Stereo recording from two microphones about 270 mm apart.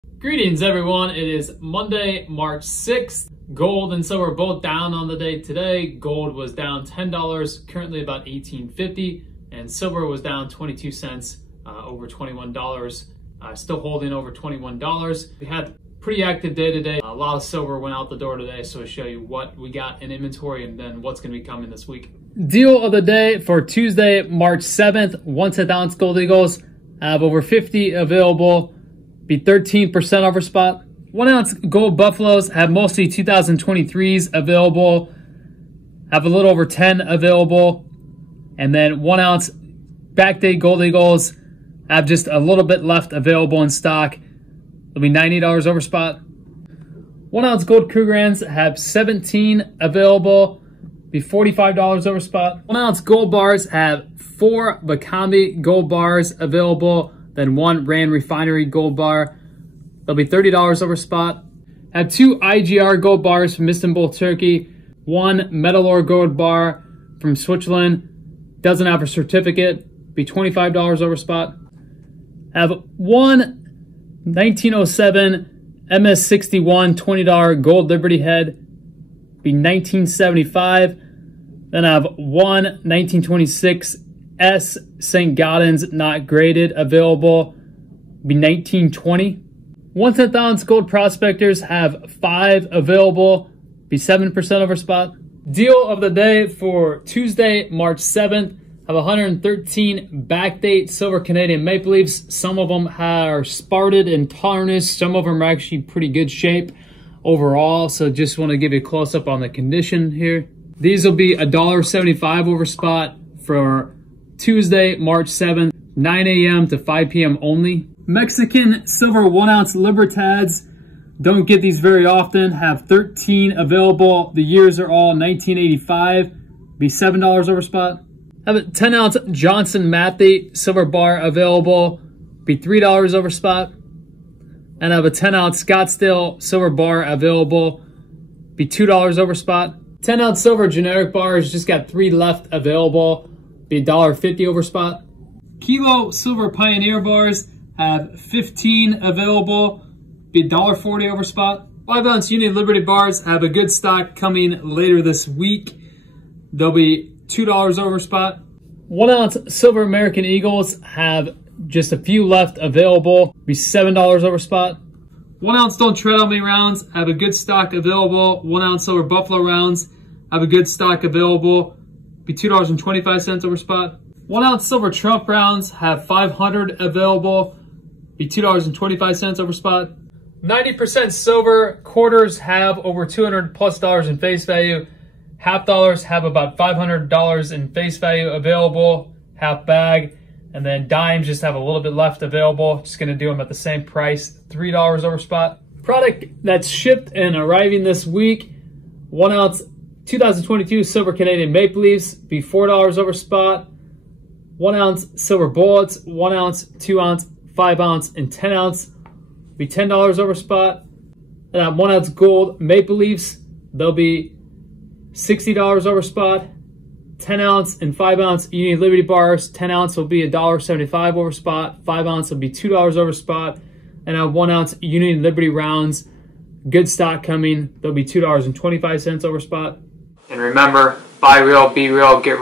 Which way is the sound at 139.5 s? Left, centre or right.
Centre.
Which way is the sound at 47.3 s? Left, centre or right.
Centre.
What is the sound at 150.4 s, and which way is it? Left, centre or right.
A man's voice, centre.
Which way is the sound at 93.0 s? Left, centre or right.
Centre.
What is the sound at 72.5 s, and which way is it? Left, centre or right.
Speech, centre.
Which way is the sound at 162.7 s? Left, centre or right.
Centre.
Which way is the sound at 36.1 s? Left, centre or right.
Centre.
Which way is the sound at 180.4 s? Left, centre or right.
Centre.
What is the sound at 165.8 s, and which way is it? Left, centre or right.
Speech, right.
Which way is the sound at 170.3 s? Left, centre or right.
Right.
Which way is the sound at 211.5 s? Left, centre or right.
Centre.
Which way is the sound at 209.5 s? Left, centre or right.
Centre.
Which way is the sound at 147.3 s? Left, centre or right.
Centre.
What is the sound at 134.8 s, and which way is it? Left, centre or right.
Speech, centre.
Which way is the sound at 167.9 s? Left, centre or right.
Right.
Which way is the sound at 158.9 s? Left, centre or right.
Centre.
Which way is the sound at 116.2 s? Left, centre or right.
Centre.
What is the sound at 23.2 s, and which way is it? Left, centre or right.
Speech, centre.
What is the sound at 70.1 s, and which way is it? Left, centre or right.
Speech, centre.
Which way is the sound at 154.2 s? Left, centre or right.
Centre.